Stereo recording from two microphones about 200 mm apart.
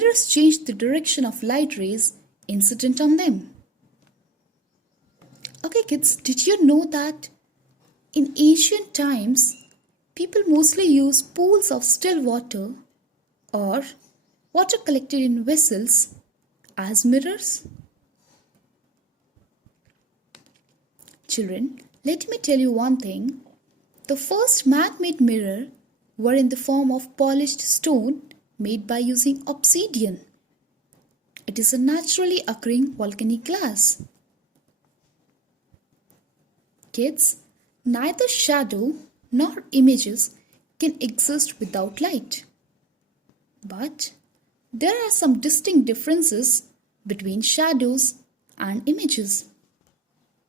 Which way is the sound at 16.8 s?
45° right (ahead or behind).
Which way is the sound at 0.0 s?
40° right (ahead or behind).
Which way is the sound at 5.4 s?
40° right (ahead or behind).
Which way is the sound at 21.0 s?
45° right (ahead or behind).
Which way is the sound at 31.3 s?
45° right (ahead or behind).